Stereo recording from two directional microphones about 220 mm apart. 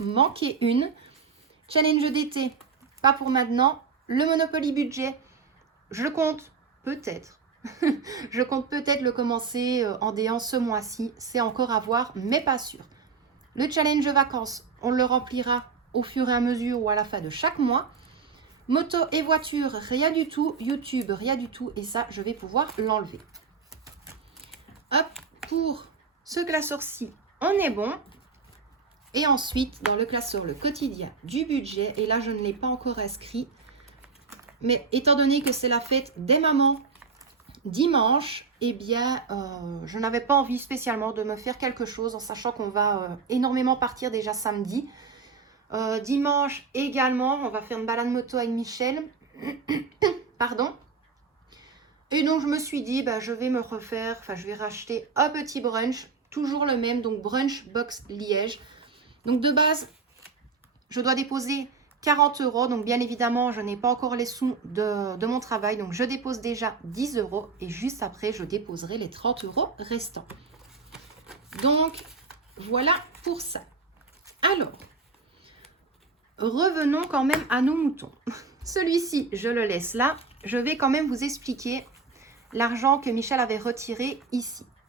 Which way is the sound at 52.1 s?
20° right (ahead or behind).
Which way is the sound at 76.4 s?
15° right (ahead or behind).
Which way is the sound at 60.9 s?
15° right (ahead or behind).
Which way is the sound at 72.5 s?
25° right (ahead or behind).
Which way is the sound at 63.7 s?
15° right (ahead or behind).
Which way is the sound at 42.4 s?
15° right (ahead or behind).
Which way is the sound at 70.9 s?
Centre (ahead or behind).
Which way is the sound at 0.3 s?
25° right (ahead or behind).